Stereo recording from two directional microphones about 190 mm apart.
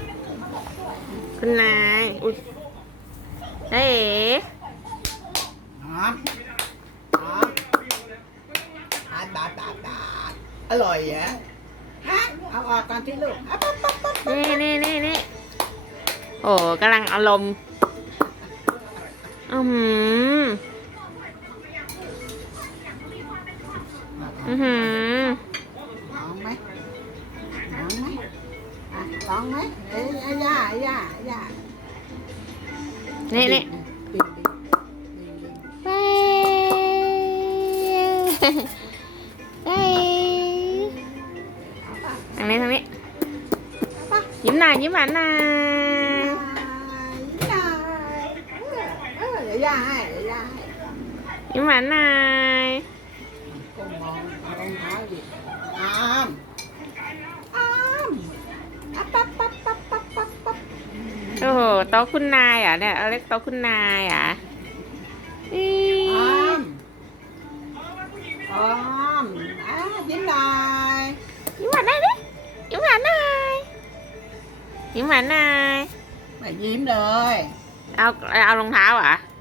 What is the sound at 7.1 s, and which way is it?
Chop, 5° left (ahead or behind).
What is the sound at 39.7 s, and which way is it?
Child singing, 20° left (ahead or behind).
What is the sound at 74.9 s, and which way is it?
Speech, centre (ahead or behind).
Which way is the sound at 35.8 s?
25° left (ahead or behind).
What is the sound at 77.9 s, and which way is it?
A woman's voice, 15° right (ahead or behind).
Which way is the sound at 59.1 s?
25° right (ahead or behind).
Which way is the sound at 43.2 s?
15° left (ahead or behind).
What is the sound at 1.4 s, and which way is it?
Speech, 15° right (ahead or behind).